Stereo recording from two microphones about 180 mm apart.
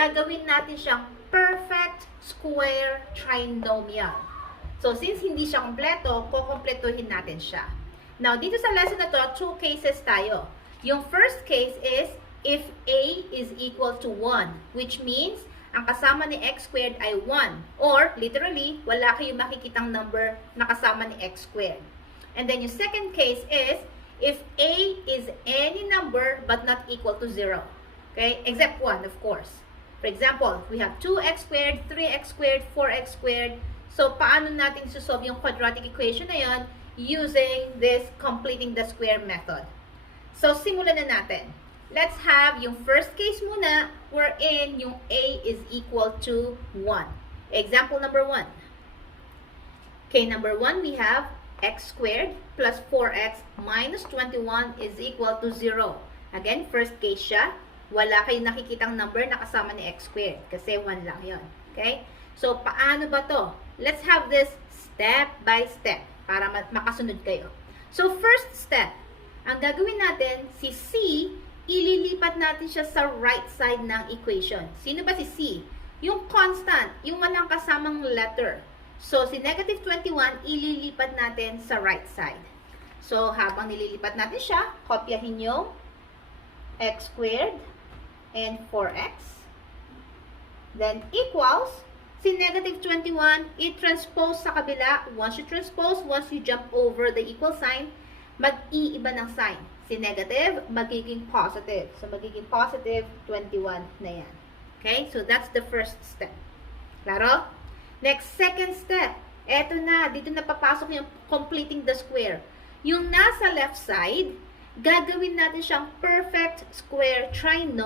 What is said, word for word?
Gagawin natin siyang perfect square trinomial. So, since hindi siya kompleto, kukumpletuhin natin siya. Now, dito sa lesson na to, two cases tayo. Yung first case is if A is equal to one, which means ang kasama ni x squared ay one. Or, literally, wala kayong makikitang number na kasama ni x squared. And then yung second case is if A is any number but not equal to zero. Okay? Except one, of course. For example, we have two x squared, three x squared, four x squared. So, paano natin susolve yung quadratic equation na yun? Using this completing the square method. So, simulan na natin. Let's have yung first case muna wherein yung A is equal to one. Example number one. Okay, number one, we have x squared plus four x minus twenty-one is equal to zero. Again, first case siya. Wala kayong nakikitang number na kasama ni x squared kasi one lang yun. Okay? So, paano ba to? Let's have this step by step para makasunod kayo. So, first step, ang gagawin natin, si C, ililipat natin siya sa right side ng equation. Sino ba si C? Yung constant, yung walang kasamang letter. So, si negative twenty-one, ililipat natin sa right side. So, habang nililipat natin siya, kopyahin yung x squared and four x. Then, equals, si negative twenty-one, i-transpose sa kabila. Once you transpose, once you jump over the equal sign, mag-iiba ng sign. Si negative, magiging positive. So, magiging positive twenty-one na yan. Okay? So, that's the first step. Klaro? Next, second step. Eto na, dito na papasok yung completing the square. Yung nasa left side, gagawin natin siyang perfect square trinomial.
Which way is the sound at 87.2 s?
30° left (ahead or behind).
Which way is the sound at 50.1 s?
60° left (ahead or behind).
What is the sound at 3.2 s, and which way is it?
A woman's voice, 55° left (ahead or behind).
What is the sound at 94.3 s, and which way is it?
A woman's voice, 50° left (ahead or behind).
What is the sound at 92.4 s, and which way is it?
A woman's voice, 55° left (ahead or behind).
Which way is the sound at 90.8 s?
35° left (ahead or behind).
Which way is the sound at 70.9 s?
55° left (ahead or behind).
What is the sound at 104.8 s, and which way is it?
A woman's voice, 60° left (ahead or behind).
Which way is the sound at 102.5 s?
35° left (ahead or behind).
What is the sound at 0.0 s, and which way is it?
A woman's voice, 60° left (ahead or behind).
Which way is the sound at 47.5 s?
55° left (ahead or behind).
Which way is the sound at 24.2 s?
55° left (ahead or behind).